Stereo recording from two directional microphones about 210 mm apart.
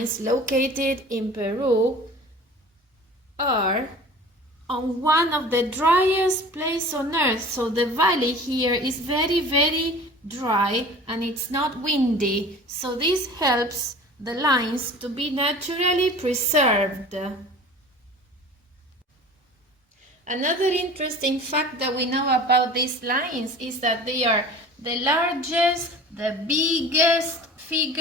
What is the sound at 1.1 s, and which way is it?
A woman's voice, 15° right (ahead or behind).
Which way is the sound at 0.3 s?
40° right (ahead or behind).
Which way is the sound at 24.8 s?
10° right (ahead or behind).